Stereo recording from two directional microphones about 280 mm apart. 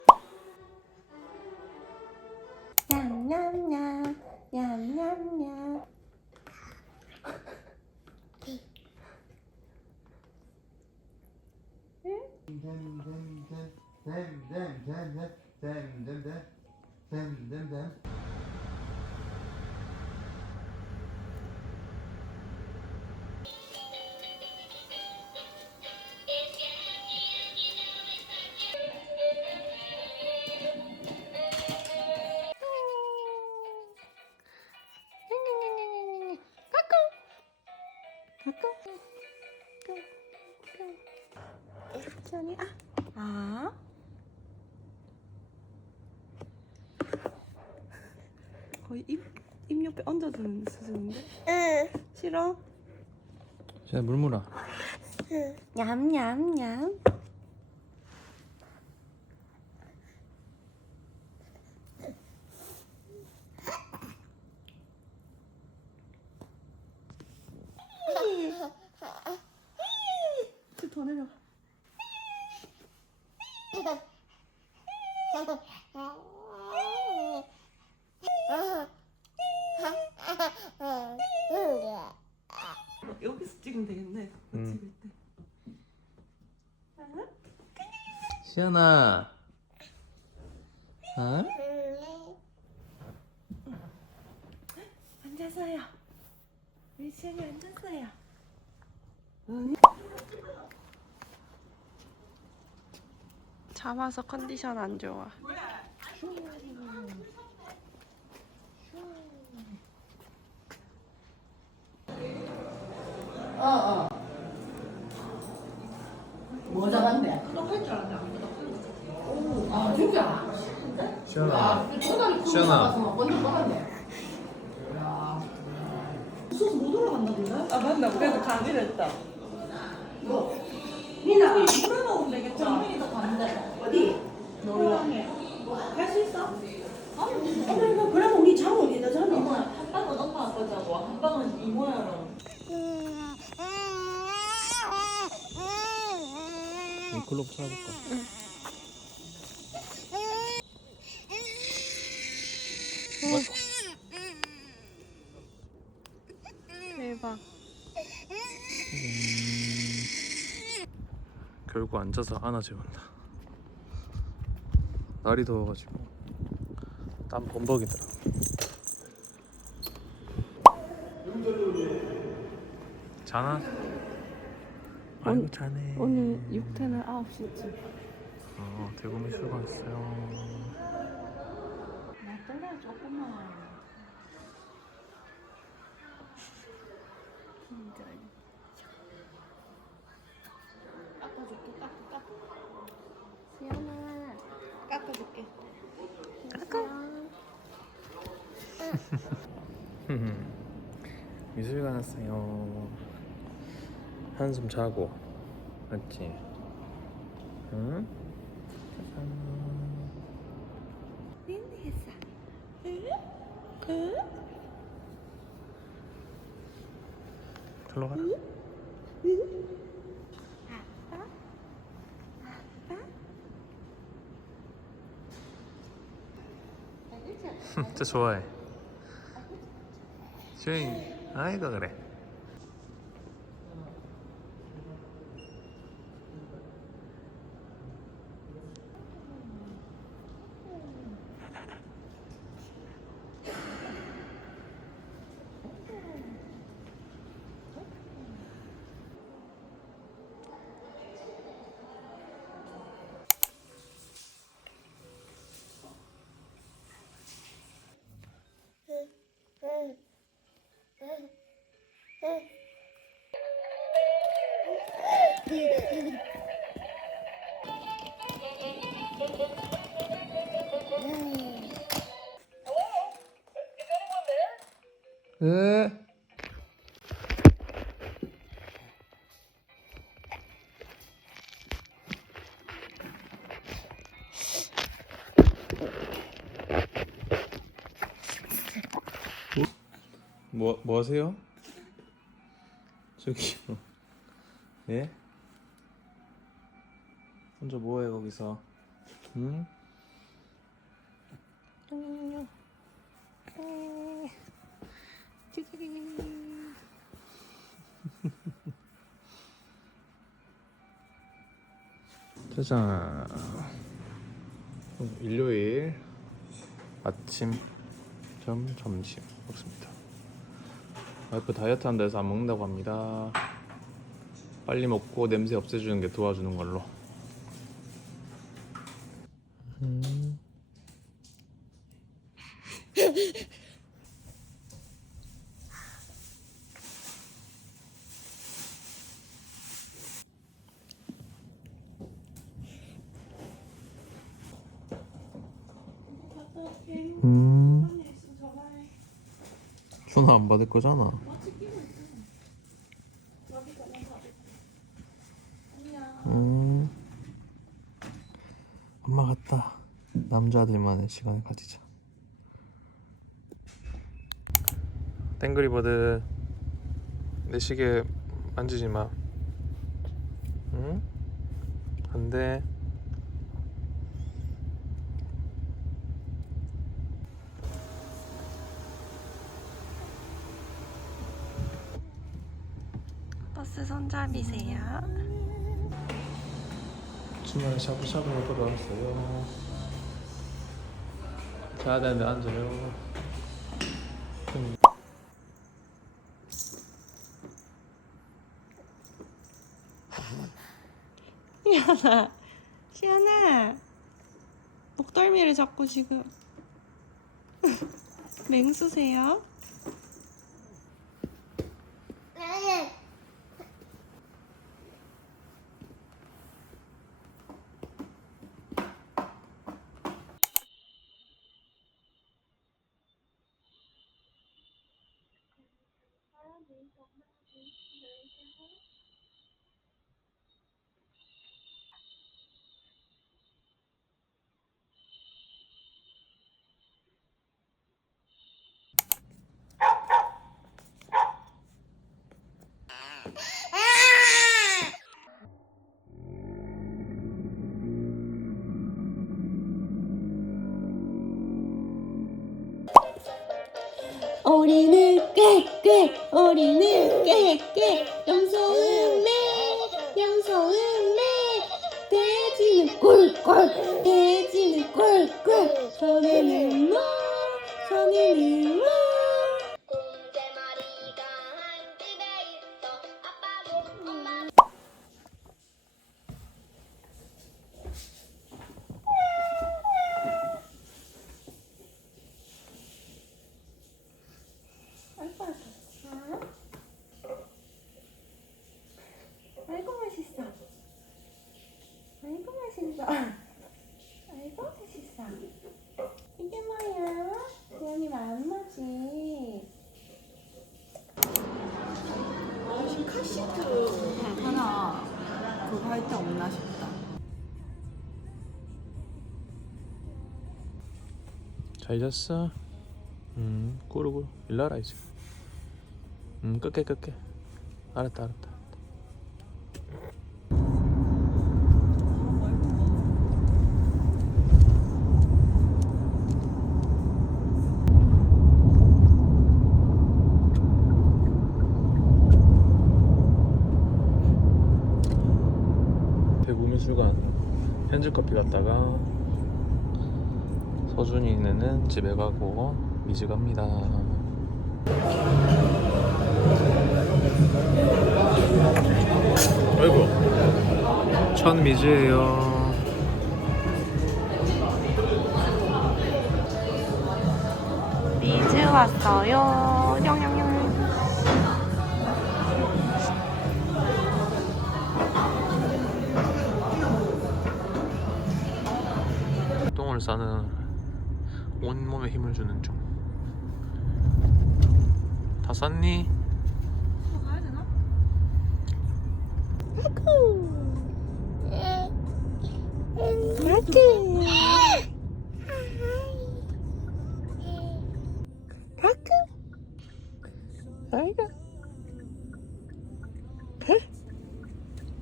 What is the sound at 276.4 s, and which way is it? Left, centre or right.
Walk, centre.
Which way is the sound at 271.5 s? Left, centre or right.
Centre.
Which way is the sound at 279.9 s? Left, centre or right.
Centre.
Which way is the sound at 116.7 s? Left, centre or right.
Centre.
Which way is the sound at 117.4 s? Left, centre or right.
Centre.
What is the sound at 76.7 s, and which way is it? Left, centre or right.
Cat, right.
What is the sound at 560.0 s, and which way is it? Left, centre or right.
Speech, centre.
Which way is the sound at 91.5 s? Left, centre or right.
Centre.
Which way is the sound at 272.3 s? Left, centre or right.
Centre.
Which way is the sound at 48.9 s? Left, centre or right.
Centre.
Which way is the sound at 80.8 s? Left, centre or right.
Centre.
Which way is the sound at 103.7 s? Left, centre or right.
Centre.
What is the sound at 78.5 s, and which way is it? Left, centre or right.
Babbling, centre.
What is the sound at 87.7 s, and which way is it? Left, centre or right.
Cat, centre.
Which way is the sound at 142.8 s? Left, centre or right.
Centre.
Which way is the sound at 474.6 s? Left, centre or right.
Centre.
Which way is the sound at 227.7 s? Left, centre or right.
Centre.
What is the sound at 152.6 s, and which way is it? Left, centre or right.
Baby cry, centre.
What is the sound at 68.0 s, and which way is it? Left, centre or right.
Dog, centre.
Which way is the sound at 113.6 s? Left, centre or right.
Centre.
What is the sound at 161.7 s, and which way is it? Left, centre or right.
Speech, centre.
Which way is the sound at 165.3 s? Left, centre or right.
Centre.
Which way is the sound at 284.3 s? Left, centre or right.
Centre.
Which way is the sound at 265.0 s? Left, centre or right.
Centre.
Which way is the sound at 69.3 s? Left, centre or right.
Centre.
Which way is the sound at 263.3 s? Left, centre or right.
Right.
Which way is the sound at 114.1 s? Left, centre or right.
Centre.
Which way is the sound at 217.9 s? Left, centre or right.
Centre.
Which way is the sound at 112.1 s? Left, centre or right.
Centre.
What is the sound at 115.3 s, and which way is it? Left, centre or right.
Music, centre.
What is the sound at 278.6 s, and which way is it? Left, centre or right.
Music, centre.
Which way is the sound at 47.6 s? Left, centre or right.
Centre.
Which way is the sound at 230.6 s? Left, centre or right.
Centre.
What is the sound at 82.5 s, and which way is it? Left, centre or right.
Dog, centre.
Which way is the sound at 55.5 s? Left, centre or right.
Centre.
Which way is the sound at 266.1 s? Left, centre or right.
Right.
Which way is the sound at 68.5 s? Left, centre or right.
Centre.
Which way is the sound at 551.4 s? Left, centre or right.
Centre.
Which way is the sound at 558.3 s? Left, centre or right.
Centre.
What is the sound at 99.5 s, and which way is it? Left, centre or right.
A woman's voice, centre.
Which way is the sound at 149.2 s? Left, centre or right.
Centre.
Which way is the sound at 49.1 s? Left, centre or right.
Centre.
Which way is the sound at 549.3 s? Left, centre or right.
Centre.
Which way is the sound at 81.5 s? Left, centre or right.
Centre.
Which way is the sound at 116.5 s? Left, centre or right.
Centre.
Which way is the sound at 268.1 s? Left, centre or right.
Centre.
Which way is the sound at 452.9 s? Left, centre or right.
Centre.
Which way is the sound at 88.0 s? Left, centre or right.
Centre.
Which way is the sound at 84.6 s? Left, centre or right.
Centre.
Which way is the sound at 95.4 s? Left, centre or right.
Centre.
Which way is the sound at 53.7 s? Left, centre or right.
Centre.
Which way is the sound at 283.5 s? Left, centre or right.
Centre.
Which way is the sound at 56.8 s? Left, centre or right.
Centre.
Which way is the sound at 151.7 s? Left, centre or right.
Centre.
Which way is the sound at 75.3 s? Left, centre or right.
Centre.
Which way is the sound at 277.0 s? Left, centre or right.
Centre.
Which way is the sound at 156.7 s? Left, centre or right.
Centre.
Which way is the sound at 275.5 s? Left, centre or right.
Centre.